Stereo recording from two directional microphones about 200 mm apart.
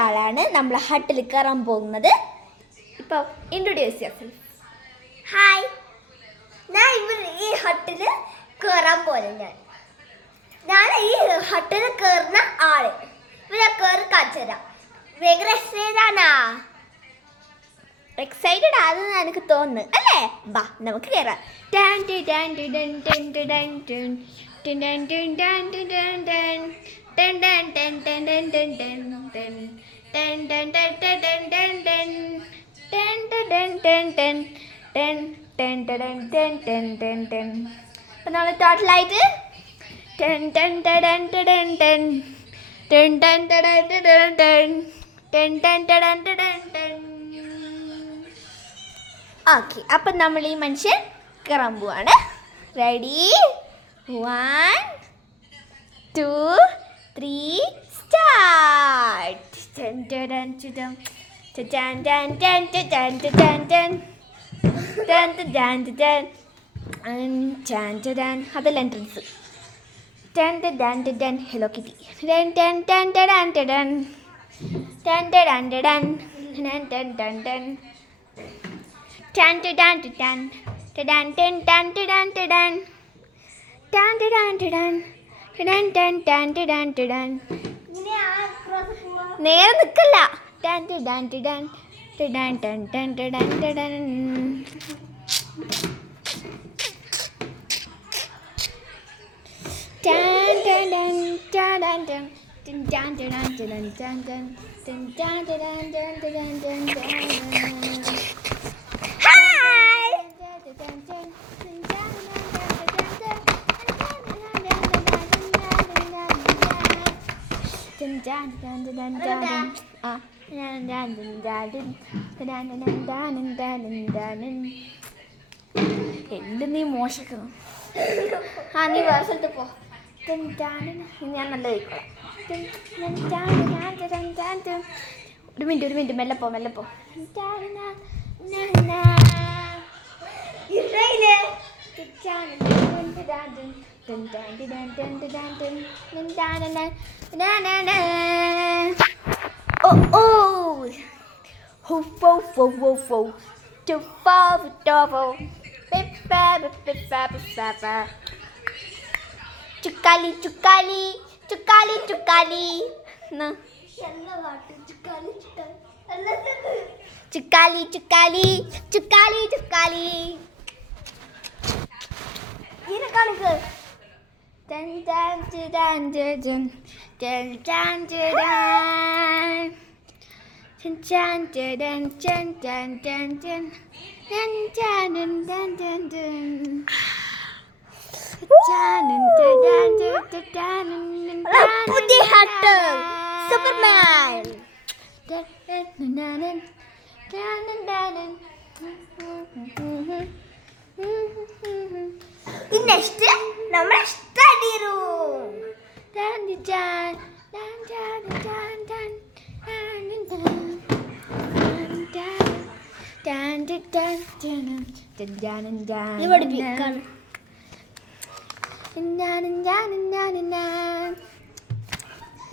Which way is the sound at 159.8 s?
5° right (ahead or behind).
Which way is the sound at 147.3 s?
10° right (ahead or behind).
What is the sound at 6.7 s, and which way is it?
A child's voice, 15° right (ahead or behind).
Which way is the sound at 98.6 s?
25° right (ahead or behind).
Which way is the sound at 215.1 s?
30° right (ahead or behind).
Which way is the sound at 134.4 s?
10° left (ahead or behind).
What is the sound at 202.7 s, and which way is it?
A child's voice, 10° right (ahead or behind).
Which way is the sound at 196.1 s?
15° left (ahead or behind).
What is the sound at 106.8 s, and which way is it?
A child's voice, 5° right (ahead or behind).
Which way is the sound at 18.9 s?
20° right (ahead or behind).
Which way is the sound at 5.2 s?
5° right (ahead or behind).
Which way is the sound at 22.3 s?
5° left (ahead or behind).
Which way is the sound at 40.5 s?
5° right (ahead or behind).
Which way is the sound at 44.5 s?
45° left (ahead or behind).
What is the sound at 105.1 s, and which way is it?
Child singing, 25° right (ahead or behind).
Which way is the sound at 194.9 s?
10° left (ahead or behind).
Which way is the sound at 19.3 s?
5° right (ahead or behind).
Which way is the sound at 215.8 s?
20° right (ahead or behind).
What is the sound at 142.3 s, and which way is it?
Speech, 30° left (ahead or behind).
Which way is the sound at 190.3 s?
10° left (ahead or behind).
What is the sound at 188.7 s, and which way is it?
Female singing, 15° left (ahead or behind).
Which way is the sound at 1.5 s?
20° right (ahead or behind).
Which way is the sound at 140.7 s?
50° right (ahead or behind).